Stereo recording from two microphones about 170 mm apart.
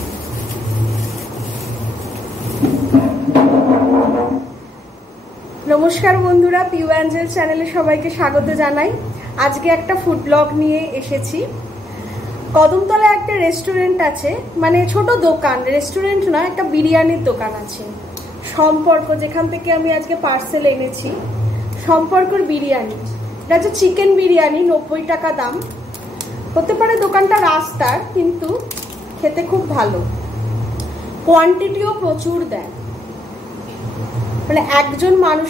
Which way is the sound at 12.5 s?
5° right (ahead or behind).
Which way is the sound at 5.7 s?
Centre (ahead or behind).